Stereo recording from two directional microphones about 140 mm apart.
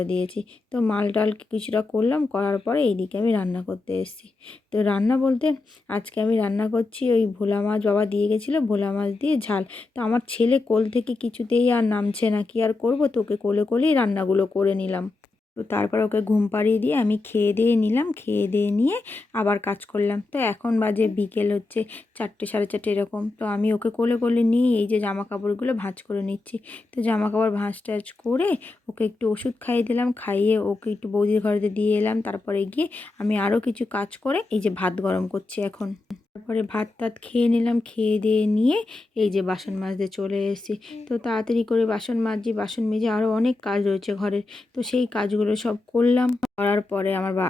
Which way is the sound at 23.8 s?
10° left (ahead or behind).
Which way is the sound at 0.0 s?
5° left (ahead or behind).